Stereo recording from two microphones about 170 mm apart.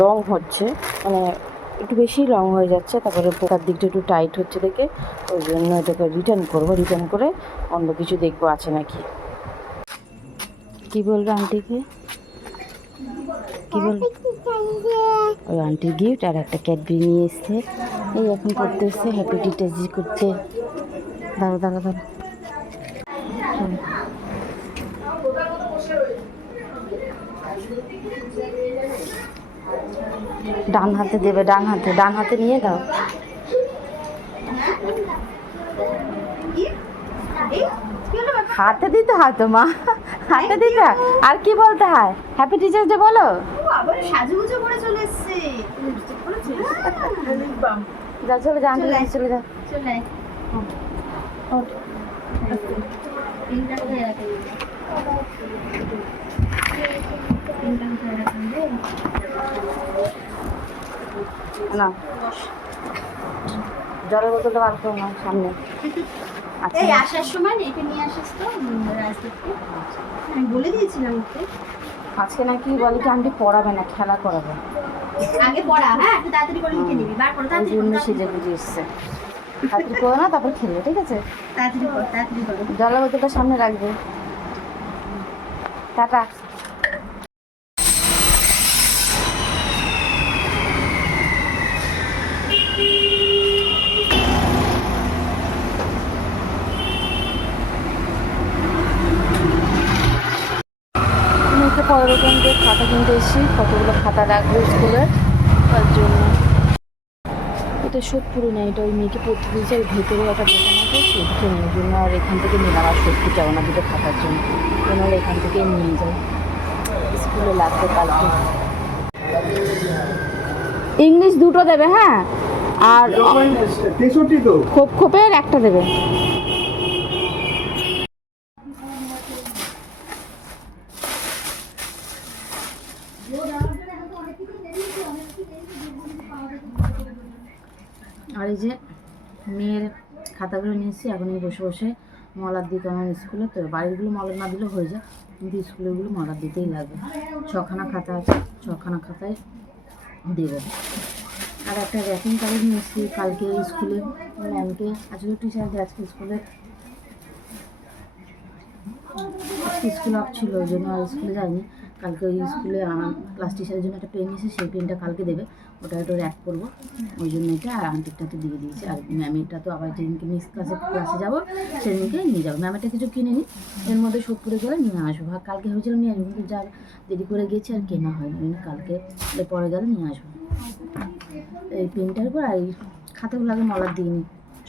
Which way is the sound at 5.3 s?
20° right (ahead or behind).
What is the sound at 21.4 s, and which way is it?
Speech, 5° left (ahead or behind).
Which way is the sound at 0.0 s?
5° right (ahead or behind).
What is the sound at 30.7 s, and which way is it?
A woman's voice, centre (ahead or behind).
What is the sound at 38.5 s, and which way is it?
A woman's voice, 10° left (ahead or behind).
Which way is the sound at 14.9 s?
10° right (ahead or behind).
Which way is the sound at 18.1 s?
15° left (ahead or behind).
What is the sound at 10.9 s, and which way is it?
Speech, centre (ahead or behind).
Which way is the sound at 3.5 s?
5° right (ahead or behind).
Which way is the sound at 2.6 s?
15° right (ahead or behind).